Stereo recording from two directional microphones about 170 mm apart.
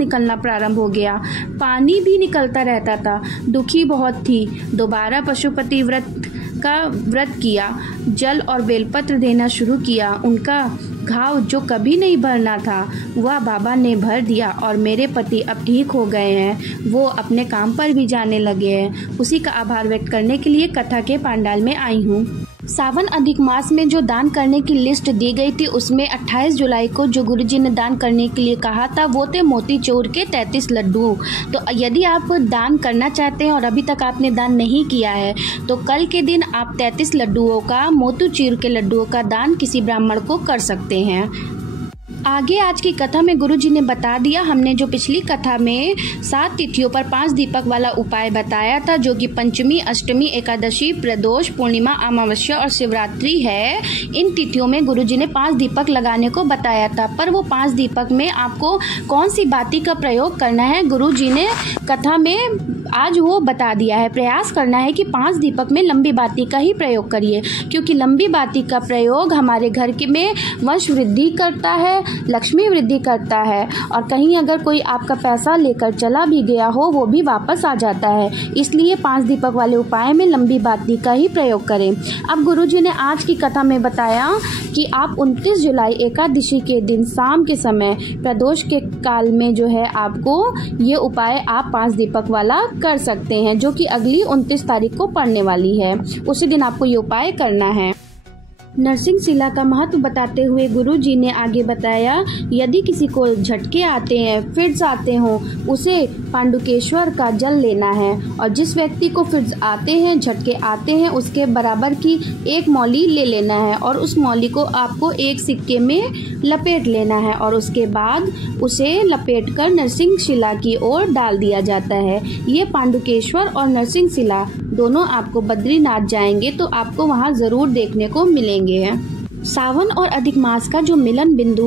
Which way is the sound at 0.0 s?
45° right (ahead or behind).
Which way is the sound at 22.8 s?
40° right (ahead or behind).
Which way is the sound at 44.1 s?
45° right (ahead or behind).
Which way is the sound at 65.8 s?
40° right (ahead or behind).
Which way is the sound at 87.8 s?
25° right (ahead or behind).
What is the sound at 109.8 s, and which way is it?
A woman's voice, 30° right (ahead or behind).